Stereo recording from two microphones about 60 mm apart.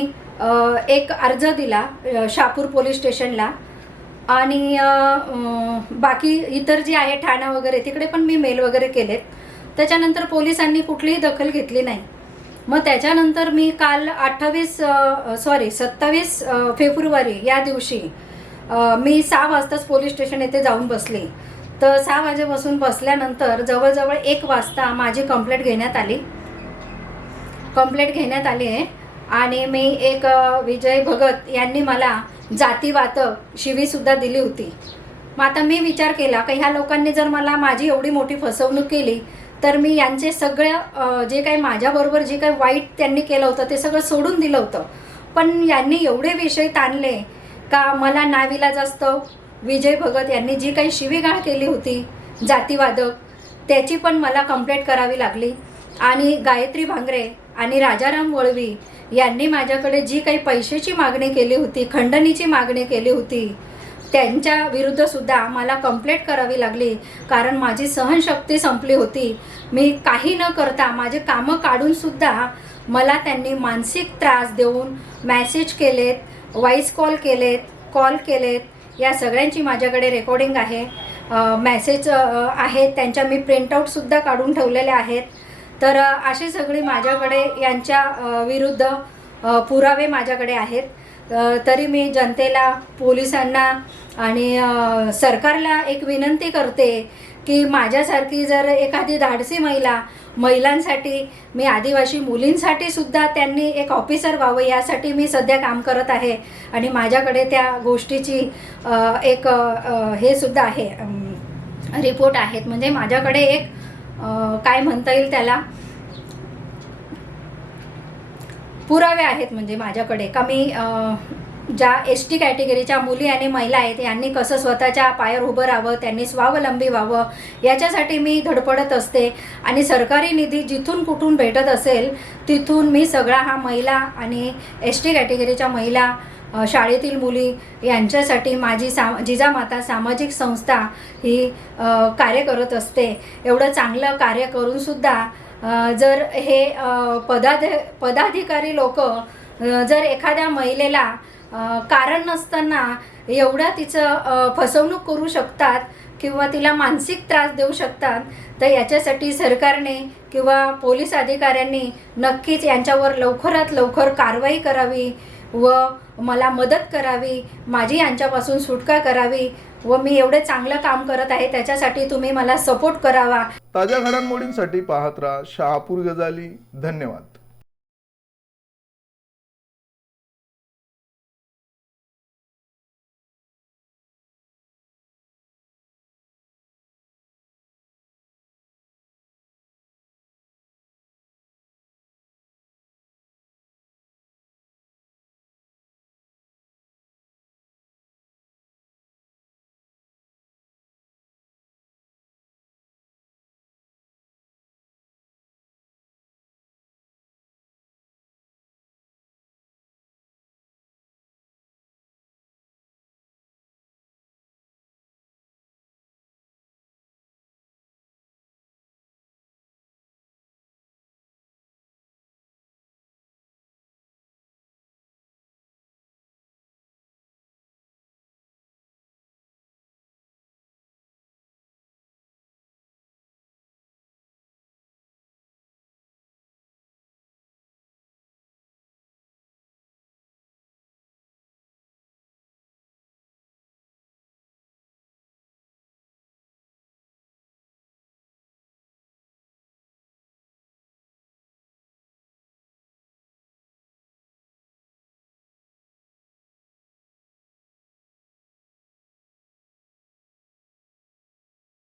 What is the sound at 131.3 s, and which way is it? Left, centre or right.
A woman's voice, centre.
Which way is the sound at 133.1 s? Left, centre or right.
Centre.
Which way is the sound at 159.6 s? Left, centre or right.
Centre.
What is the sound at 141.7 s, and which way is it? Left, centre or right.
A woman's voice, left.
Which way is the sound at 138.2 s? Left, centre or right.
Left.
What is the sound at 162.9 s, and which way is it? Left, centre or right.
A woman's voice, left.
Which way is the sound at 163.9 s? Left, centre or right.
Centre.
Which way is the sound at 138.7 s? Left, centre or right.
Centre.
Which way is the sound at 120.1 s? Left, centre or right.
Centre.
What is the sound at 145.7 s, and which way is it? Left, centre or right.
A woman's voice, centre.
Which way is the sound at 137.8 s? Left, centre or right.
Centre.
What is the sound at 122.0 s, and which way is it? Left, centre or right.
A woman's voice, centre.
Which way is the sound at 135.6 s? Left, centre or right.
Left.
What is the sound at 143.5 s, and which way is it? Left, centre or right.
A woman's voice, centre.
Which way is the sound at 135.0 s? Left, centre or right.
Centre.